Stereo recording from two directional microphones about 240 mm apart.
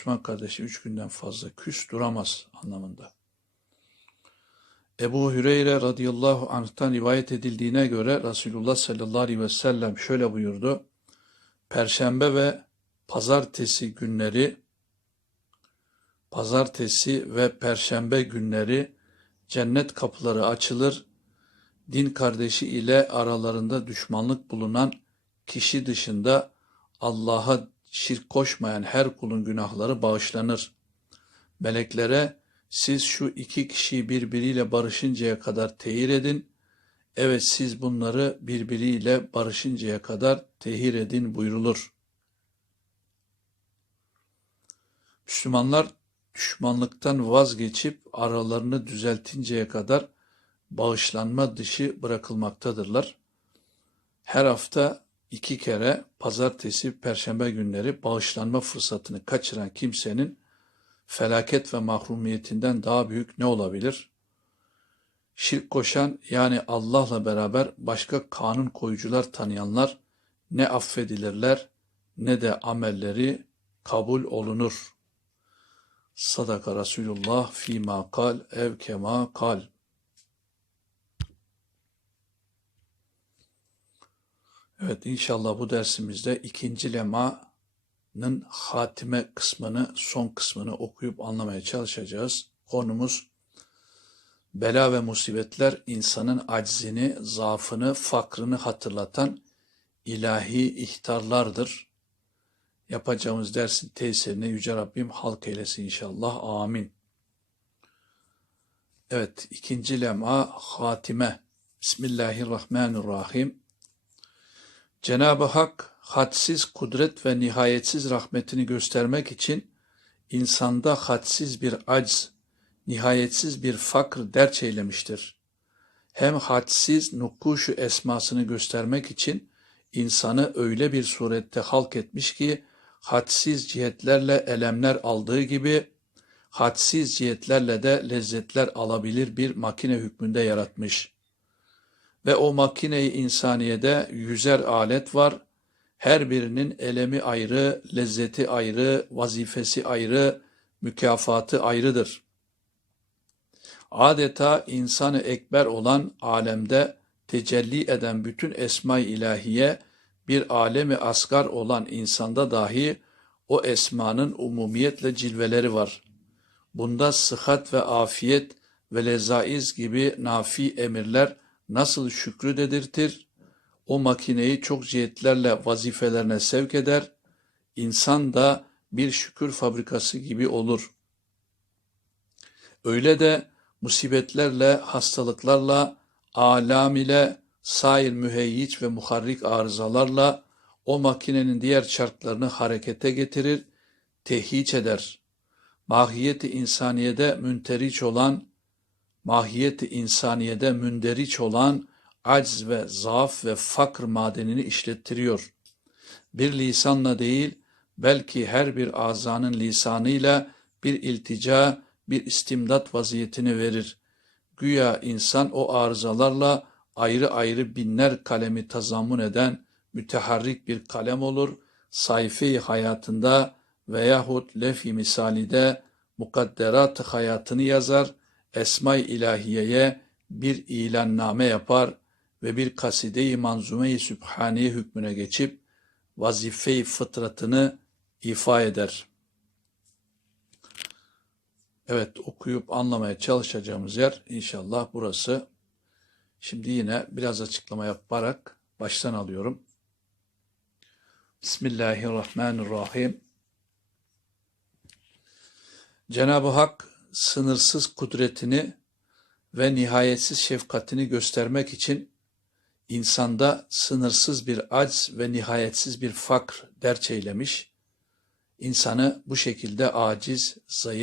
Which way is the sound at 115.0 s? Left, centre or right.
Centre.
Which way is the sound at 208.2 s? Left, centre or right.
Centre.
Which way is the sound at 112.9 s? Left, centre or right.
Centre.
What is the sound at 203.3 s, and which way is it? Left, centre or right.
Speech, centre.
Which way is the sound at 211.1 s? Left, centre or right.
Centre.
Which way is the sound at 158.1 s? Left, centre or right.
Centre.